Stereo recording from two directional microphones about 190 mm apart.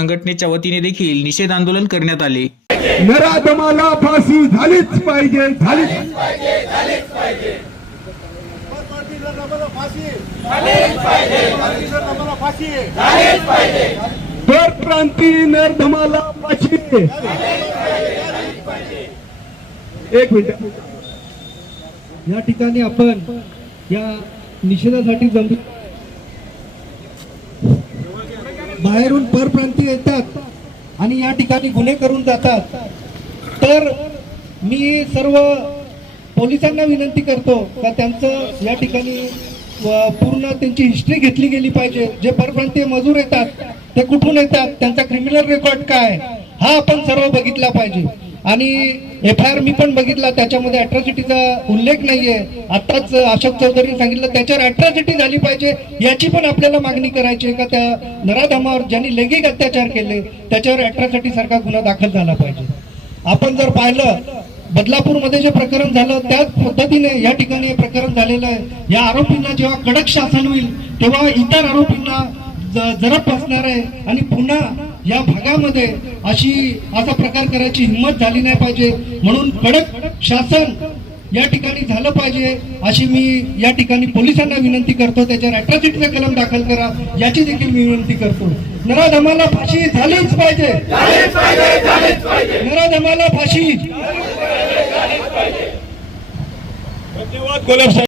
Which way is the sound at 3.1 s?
15° right (ahead or behind).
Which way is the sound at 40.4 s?
45° right (ahead or behind).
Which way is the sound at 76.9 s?
40° right (ahead or behind).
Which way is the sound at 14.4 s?
30° right (ahead or behind).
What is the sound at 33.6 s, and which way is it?
A woman's voice, 35° right (ahead or behind).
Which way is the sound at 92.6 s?
45° right (ahead or behind).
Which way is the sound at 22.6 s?
35° right (ahead or behind).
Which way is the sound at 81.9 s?
35° right (ahead or behind).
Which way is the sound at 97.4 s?
40° right (ahead or behind).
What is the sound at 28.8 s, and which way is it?
Speech, 30° right (ahead or behind).